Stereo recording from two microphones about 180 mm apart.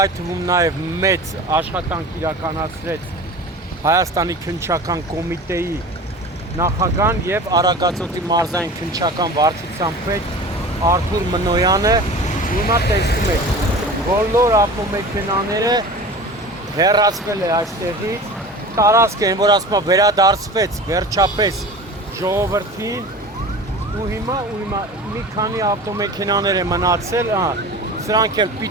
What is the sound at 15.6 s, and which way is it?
Speech, 20° right (ahead or behind).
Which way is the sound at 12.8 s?
65° left (ahead or behind).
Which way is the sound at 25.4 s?
20° right (ahead or behind).